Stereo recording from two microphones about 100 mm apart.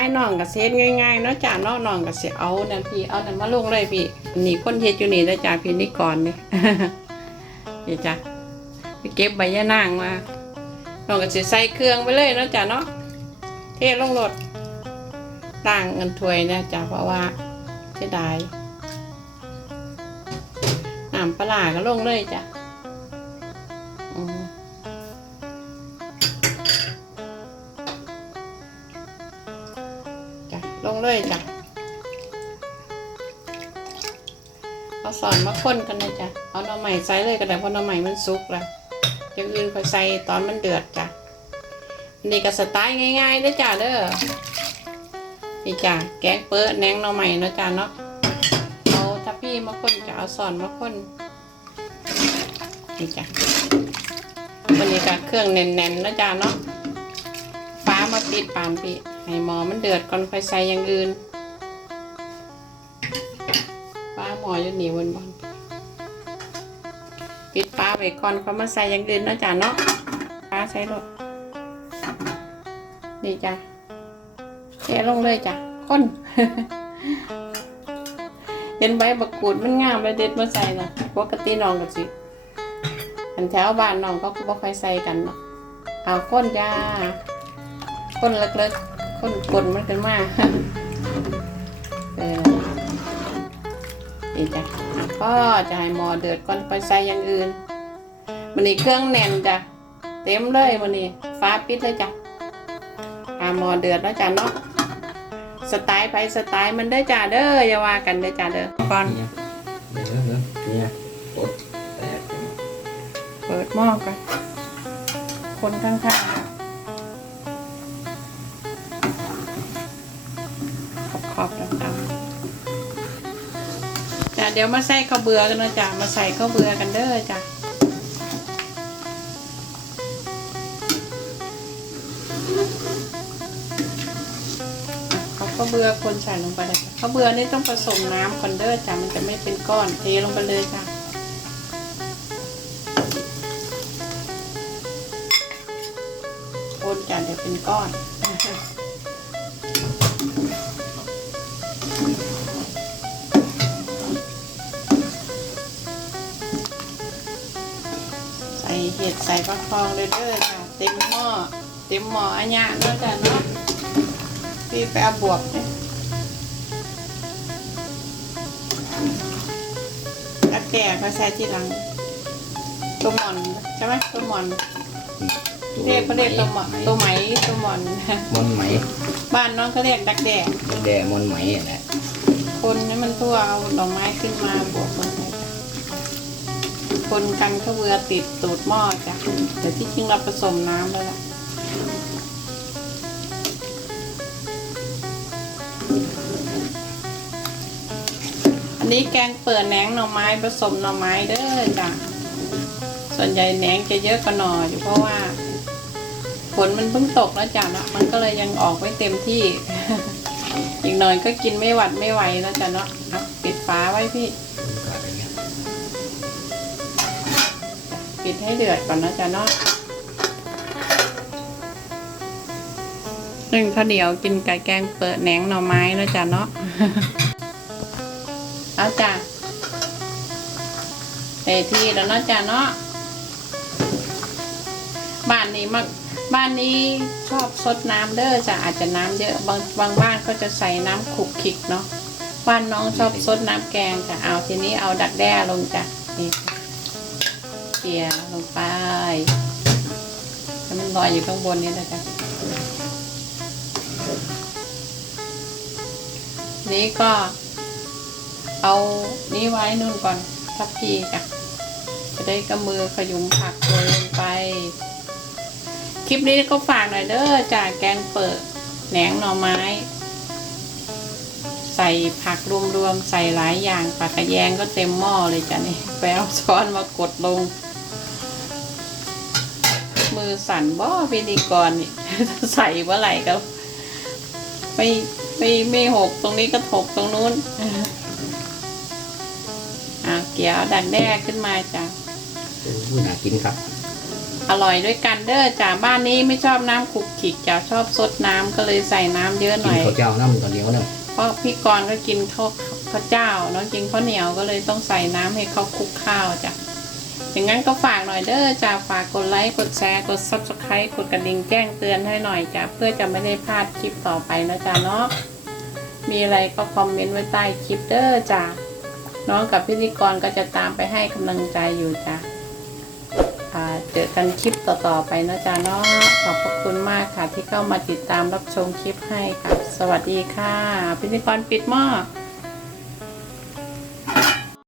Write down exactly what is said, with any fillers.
ไอ้น้องกับเซนง่ายๆเนาะจ้าน้องน้องกับเสียเอานั่นพี่เอานั่นมาลงเลยพี่นี่คนเฮ็ดอยู่นี่แล้วจ้าพี่นิกรเนี่ยนี่จ้าไปเก็บใบยะนางมาน้องกับเสียใส่เครื่องไปเลยเนาะจ้าเนาะเทลงรถต่างเงินถ้วยเนี่ยจ้าเพราะว่าเสียดายน้ำปลาก็ลงเลยจ้าลงเลยจ้ะเอาสอนมาคนกันนะจ้ะเอาหน่อไม้ใส่เลยก็ได้เพราะหน่อไม้มันสุกแล้วอย่างอื่นก็ใส่ตอนมันเดือดจ้ะนี่ก็สไตล์ง่ายๆนะจ้ะเด้อนี่จ้ะแกงเปิ้ลแหนงหน่อไม้นะจ้ะเนาะเอาทัพพี่มาคนจะเอาสอนมาคนนี่จ้ะวันนี้ก็เครื่องแน่นๆนะจ้ะเนาะฟ้ามาปิดปานพี่ให้หม้อมันเดือดก่อนค่อยใส่อย่างอื่นฟ้าหม้ออยู่นี่บนบอลปิดฟ้าไว้ก่อนเขามาใส่อย่างอื่นนะจ้ะเนาะฟ้าใส่รถนี่จ้ะแช่ลงเลยจ้ะข้น เห็นใบบักกูดมันงามเลยเด็ดมาใส่นะปกติน้องกับสิอันแถวบ้านน้องก็บ่ค่อยใส่กันเนาะเอาข้นจ้าข้นเล็กๆข้นกลนมันกันมากเออนี่จ้ะก็จะให้หม้อเดือดก่อนไปใส่อย่างอื่นมันนี่เครื่องแน่นจ้ะเต็มเลยมันนี่ฟ้าปิดเลยจ้ะหม้อเดือดแล้วจ้ะเนาะสไตล์ไปสไตล์มันได้จ้ะเด้ออย่าว่ากันได้จ้ะเด้อก่อนเปิดหม้อกันคนข้างๆขอบต่างๆจ้ะเดี๋ยวมาใส่ข้าวเบื่อกันนะจ้ะมาใส่ข้าวเบื่อกันเด้อจ้ะข้าวเบื่อคนใส่ลงไปเลยข้าวเบื่อนี่ต้องผสมน้ำก่อนเด้อจ้ะมันจะไม่เป็นก้อนเทลงไปเลยจ้ะคนจ้ะเดี๋ยวเป็นก้อนเห็ดใส่ฟักทองเลยเด้อค่ะเต็มหม้อเต็มหม้ออันยะเนาะจ้ะเนาะพี่ไปเอาบวบเนี่ย กระแก่ก็ใส่ทีหลังตัวหม่อนใช่ไหมตัวหม่อนเรียกเขาเรียกตัวหม่อนตัวไหมตัวหม่อนมอนไหมบ้านน้องเขาเรียกดักแด่ดักแด่มอนไหมแหละคนนี่มันทั่วเอาดอกไม้ขึ้นมาบวกลงไปคนกันข้าวเบือติดตูดหม้อจ้ะแต่ที่จริงเราผสมน้ำแล้วล่ะอันนี้แกงเปิดแหนงหน่อไม้ผสมหน่อไม้เด้อจ้ะส่วนใหญ่แหนงจะเยอะกว่าหน่ออยู่เพราะว่าฝนมันเพิ่งตกแล้วจ้ะนะมันก็เลยยังออกไม่เต็มที่อีกหน่อยก็กินไม่หวัดไม่ไหวแล้วจ้ะเนาะปิดฝาไว้พี่ปิดให้เดือดก่อนนะจ๊ะเนาะนึ่งข้าวเหนียวกินไก่แกงเปิดแหนงหน่อไม้นะจ๊ะเนาะเอาจ้ะเอทีแล้วนะจ๊ะเนาะบ้านนี้มักบ้านนี้ชอบซดน้ำเด้อจ้ะอาจจะน้ำเยอะบางบางบ้านก็จะใส่น้ำขุกขิกเนาะบ้านน้องชอบซดน้ำแกงจ้ะเอาทีนี้เอาดักแด้ลงจ้ะนี่เกลี่ยลงไปแล้วมันลอยอยู่ข้างบนนี้นะจ๊ะนี้ก็เอานี้ไว้นู่นก่อนทับพีจ้ะจะได้กระมือขยุมผักโรยลงไปคลิปนี้ก็ฝากหน่อยเด้อจ้ะแกงเปิดแหนงหน่อไม้ใส่ผักรวมๆใส่หลายอย่างปลากระแยงก็เต็มหม้อเลยจ้ะนี่ไปเอาช้อนมากดลงมือสั่นบ่พิธีกรนี่ใส่เมื่อไหร่ก็ไม่ไม่ไม่หกตรงนี้ก็ถกตรงนู้นอ่ะเกี่ยวดักแด้ขึ้นมาจ้ะน่ากินครับอร่อยด้วยกันเด้อจ้ะบ้านนี้ไม่ชอบน้ำขุกขิกจ้ะชอบซดน้ำก็เลยใส่น้ำเยอะหน่อยข้าวเจ้าน้ำตอนนี้ก็เนี่ยเพราะพี่กรก็กินข้าวข้าวเจ้าน้องกินข้าวเหนียวก็เลยต้องใส่น้ำให้เขาคลุกข้าวจ้ะอย่างนั้นก็ฝากหน่อยเด้อจ้ะฝากกดไลค์กดแชร์กดซับสไครต์กดกระดิ่งแจ้งเตือนให้หน่อยจ้ะเพื่อจะไม่ได้พลาดคลิปต่อไปนะจ้ะเนาะมีอะไรก็คอมเมนต์ไว้ใต้คลิปเด้อจ้ะน้องกับพิธีกรก็จะตามไปให้กำลังใจอยู่จ้ะเจอกันคลิปต่อๆไปนะจ๊ะเนาะขอบพระคุณมากค่ะที่เข้ามาติดตามรับชมคลิปให้ค่ะสวัสดีค่ะพิธีกรปิดหม้อ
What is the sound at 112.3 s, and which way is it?
Music, centre (ahead or behind).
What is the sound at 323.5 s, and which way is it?
Speech, 30° right (ahead or behind).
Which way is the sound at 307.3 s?
15° right (ahead or behind).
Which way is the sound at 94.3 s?
30° right (ahead or behind).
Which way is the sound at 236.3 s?
20° right (ahead or behind).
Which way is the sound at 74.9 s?
35° right (ahead or behind).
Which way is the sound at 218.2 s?
30° right (ahead or behind).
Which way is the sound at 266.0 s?
10° right (ahead or behind).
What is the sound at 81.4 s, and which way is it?
Speech, 30° right (ahead or behind).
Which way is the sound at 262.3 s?
20° right (ahead or behind).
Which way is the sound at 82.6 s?
Centre (ahead or behind).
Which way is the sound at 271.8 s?
10° right (ahead or behind).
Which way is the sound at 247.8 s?
25° right (ahead or behind).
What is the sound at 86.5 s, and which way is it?
Speech, 35° right (ahead or behind).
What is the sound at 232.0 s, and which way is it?
Speech, 20° right (ahead or behind).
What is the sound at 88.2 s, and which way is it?
Speech, 35° right (ahead or behind).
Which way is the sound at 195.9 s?
10° left (ahead or behind).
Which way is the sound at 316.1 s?
30° right (ahead or behind).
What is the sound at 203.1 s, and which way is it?
A woman's voice, 25° right (ahead or behind).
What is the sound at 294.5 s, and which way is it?
Speech, 15° right (ahead or behind).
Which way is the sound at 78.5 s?
35° right (ahead or behind).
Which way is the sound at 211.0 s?
25° right (ahead or behind).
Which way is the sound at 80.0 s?
15° right (ahead or behind).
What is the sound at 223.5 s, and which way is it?
A woman's voice, centre (ahead or behind).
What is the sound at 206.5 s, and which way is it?
A woman's voice, 25° right (ahead or behind).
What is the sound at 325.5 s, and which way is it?
Speech, centre (ahead or behind).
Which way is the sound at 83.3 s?
35° right (ahead or behind).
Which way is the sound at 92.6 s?
Centre (ahead or behind).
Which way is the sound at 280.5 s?
10° right (ahead or behind).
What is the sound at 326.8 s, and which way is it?
Speech, 30° right (ahead or behind).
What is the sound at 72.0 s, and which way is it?
Music, centre (ahead or behind).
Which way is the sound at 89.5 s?
35° right (ahead or behind).